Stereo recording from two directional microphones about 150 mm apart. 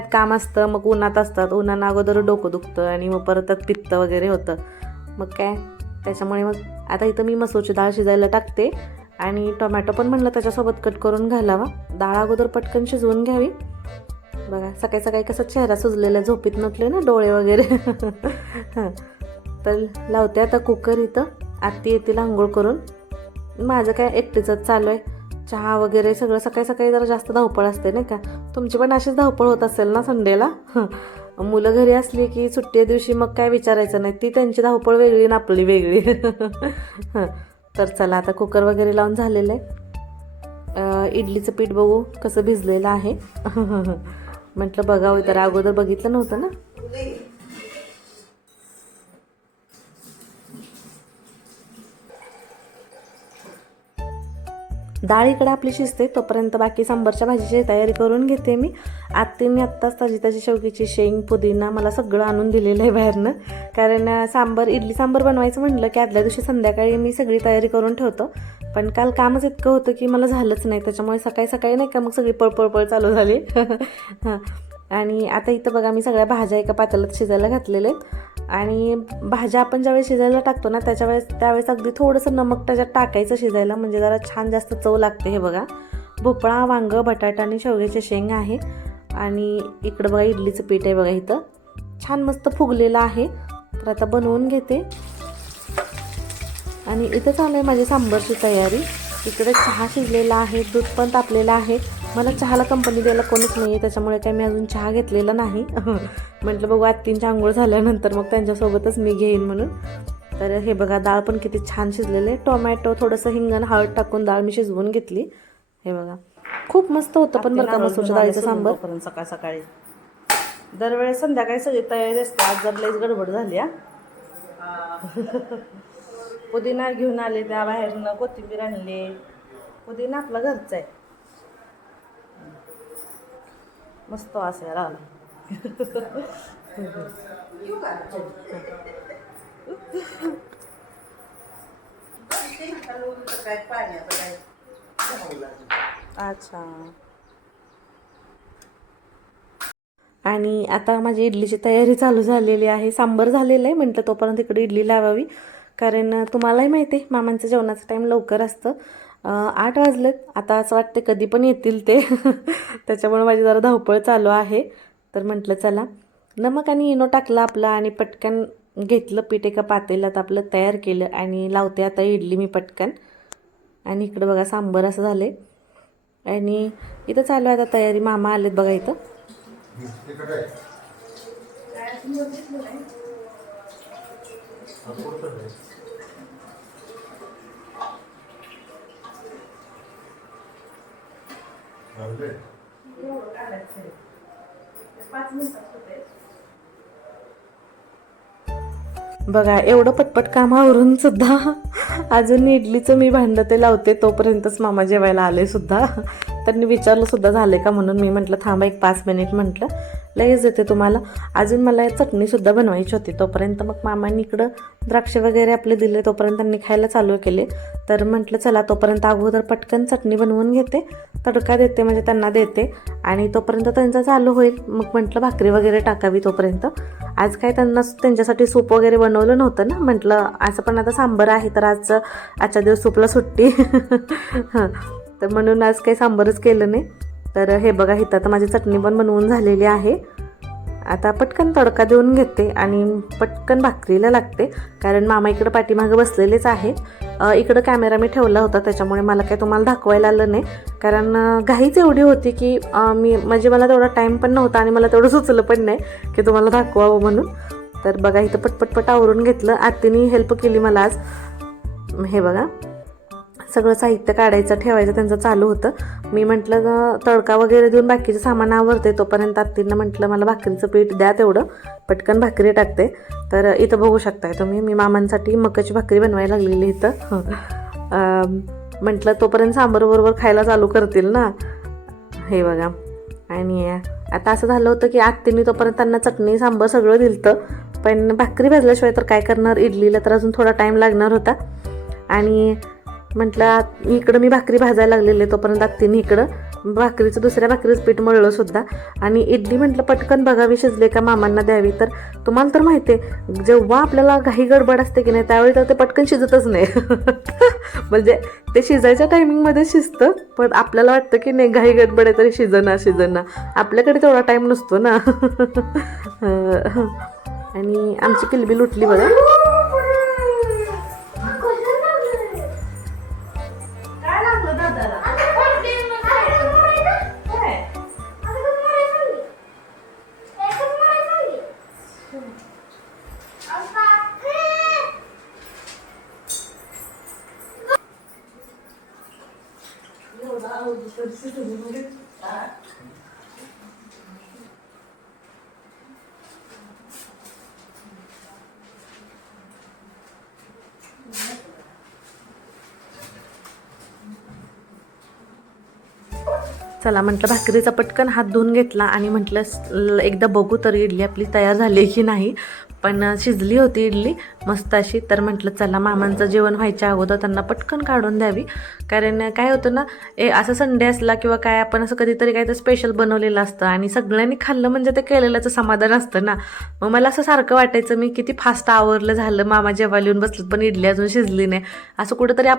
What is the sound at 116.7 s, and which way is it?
A woman's voice, 25° right (ahead or behind).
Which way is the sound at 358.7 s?
20° right (ahead or behind).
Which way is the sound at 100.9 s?
30° right (ahead or behind).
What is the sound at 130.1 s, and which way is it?
A man's voice, 15° left (ahead or behind).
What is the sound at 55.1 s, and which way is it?
A woman's voice, 30° right (ahead or behind).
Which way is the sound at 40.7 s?
30° right (ahead or behind).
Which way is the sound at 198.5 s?
Centre (ahead or behind).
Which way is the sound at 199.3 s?
25° right (ahead or behind).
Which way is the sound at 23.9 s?
20° right (ahead or behind).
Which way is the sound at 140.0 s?
25° left (ahead or behind).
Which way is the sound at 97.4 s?
30° right (ahead or behind).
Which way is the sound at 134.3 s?
10° left (ahead or behind).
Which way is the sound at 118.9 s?
15° left (ahead or behind).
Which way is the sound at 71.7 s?
25° right (ahead or behind).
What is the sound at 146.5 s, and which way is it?
Speech, 15° left (ahead or behind).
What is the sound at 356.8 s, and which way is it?
A woman's voice, 25° right (ahead or behind).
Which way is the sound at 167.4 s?
30° right (ahead or behind).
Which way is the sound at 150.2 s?
25° right (ahead or behind).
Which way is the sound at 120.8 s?
10° left (ahead or behind).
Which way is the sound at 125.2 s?
15° left (ahead or behind).